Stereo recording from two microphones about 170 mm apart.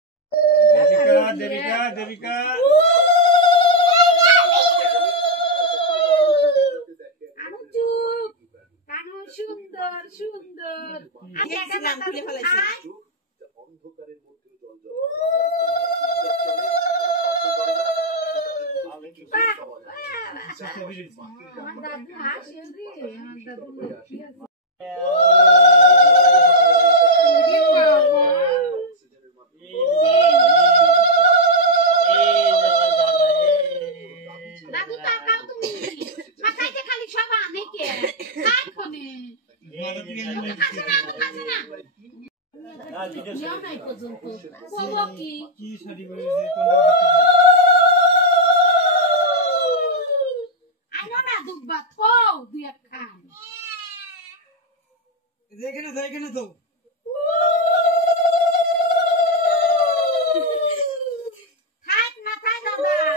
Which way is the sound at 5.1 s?
30° left (ahead or behind).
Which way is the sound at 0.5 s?
65° left (ahead or behind).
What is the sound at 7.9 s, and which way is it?
Female singing, 60° left (ahead or behind).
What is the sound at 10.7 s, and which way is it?
Speech, 60° left (ahead or behind).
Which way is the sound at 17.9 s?
60° left (ahead or behind).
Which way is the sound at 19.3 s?
60° left (ahead or behind).